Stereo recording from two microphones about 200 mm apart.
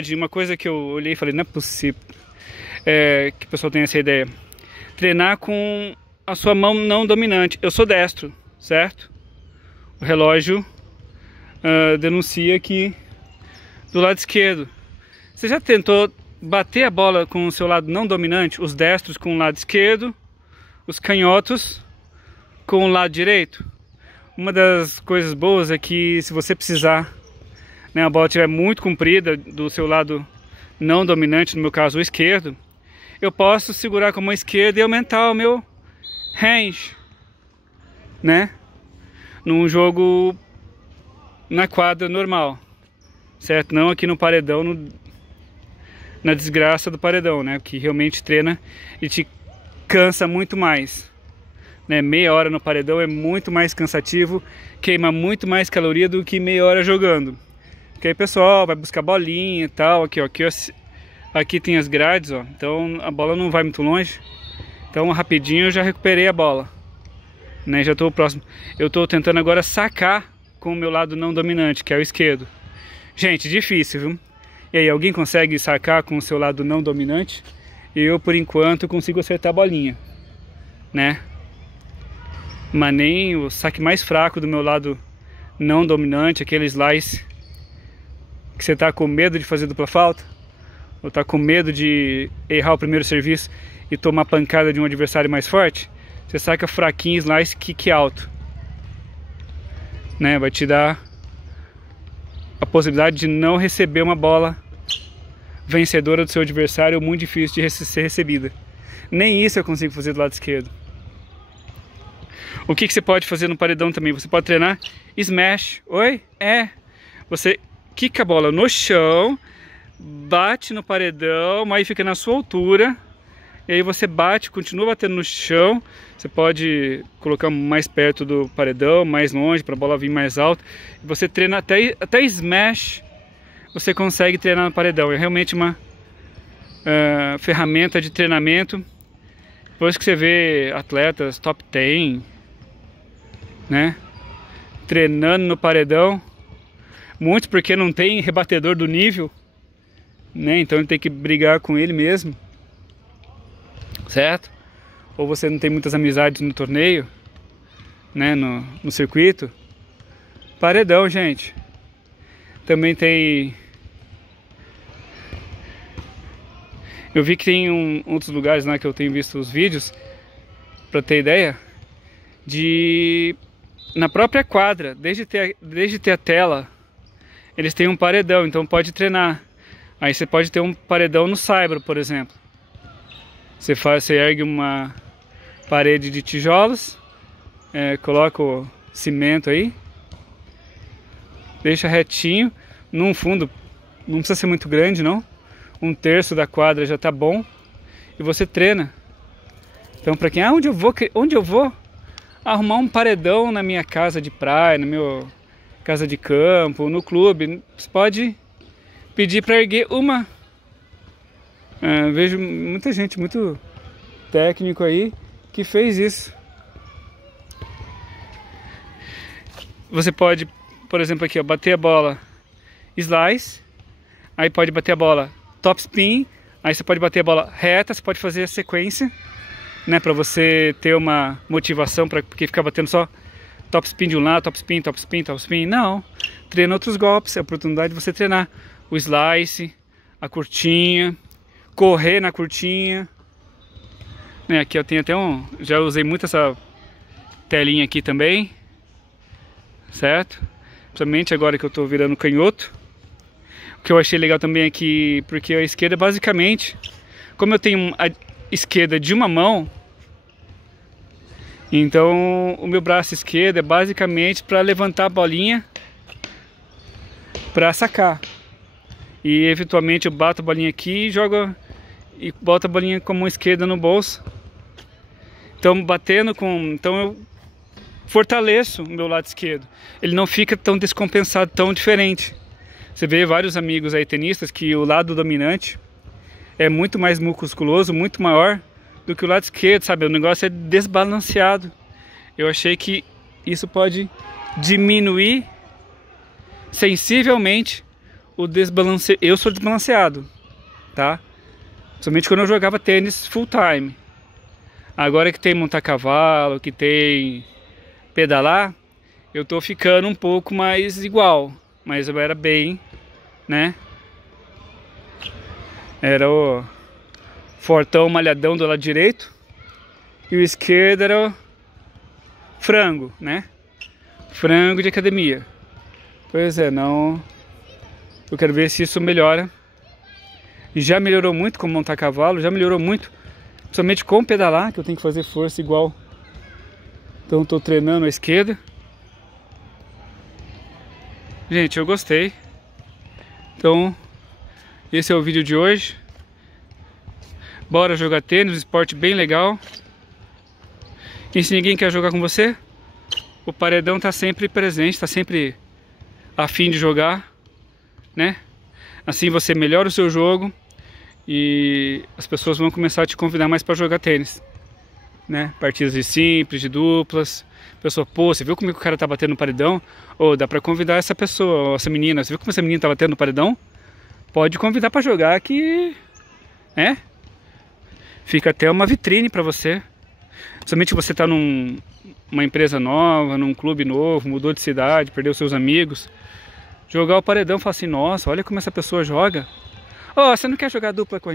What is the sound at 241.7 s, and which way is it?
Speech, 10° right (ahead or behind).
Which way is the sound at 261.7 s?
5° right (ahead or behind).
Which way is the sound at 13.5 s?
5° right (ahead or behind).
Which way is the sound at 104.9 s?
Centre (ahead or behind).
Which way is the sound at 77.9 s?
10° right (ahead or behind).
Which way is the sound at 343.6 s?
Centre (ahead or behind).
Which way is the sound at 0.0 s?
5° right (ahead or behind).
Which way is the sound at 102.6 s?
5° right (ahead or behind).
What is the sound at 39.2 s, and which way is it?
Speech, 5° right (ahead or behind).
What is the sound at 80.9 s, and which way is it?
A man's voice, 5° right (ahead or behind).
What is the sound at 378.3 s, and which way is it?
Speech, 10° right (ahead or behind).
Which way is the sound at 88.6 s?
10° right (ahead or behind).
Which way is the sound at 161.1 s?
10° right (ahead or behind).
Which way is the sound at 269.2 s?
10° right (ahead or behind).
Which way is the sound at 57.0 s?
15° right (ahead or behind).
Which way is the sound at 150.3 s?
10° left (ahead or behind).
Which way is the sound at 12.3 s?
15° left (ahead or behind).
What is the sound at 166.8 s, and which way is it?
Speech, 5° right (ahead or behind).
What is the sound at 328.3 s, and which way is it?
Speech, 15° right (ahead or behind).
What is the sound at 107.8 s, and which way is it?
Speech, 10° right (ahead or behind).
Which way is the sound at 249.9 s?
5° right (ahead or behind).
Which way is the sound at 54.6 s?
5° right (ahead or behind).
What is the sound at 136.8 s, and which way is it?
Speech, 5° right (ahead or behind).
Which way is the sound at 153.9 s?
5° right (ahead or behind).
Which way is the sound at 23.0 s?
5° right (ahead or behind).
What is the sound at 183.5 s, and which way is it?
Speech, 5° right (ahead or behind).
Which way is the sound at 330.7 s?
10° right (ahead or behind).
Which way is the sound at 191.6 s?
10° right (ahead or behind).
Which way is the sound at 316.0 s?
10° right (ahead or behind).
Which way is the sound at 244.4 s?
5° right (ahead or behind).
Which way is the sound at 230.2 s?
10° right (ahead or behind).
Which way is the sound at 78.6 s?
10° left (ahead or behind).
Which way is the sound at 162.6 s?
5° right (ahead or behind).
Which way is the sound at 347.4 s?
5° right (ahead or behind).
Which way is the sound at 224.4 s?
5° right (ahead or behind).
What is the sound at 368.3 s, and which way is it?
Speech, 5° right (ahead or behind).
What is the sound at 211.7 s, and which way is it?
Speech, 5° right (ahead or behind).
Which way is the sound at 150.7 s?
5° right (ahead or behind).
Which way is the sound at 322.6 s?
10° right (ahead or behind).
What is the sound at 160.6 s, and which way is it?
Speech, 10° right (ahead or behind).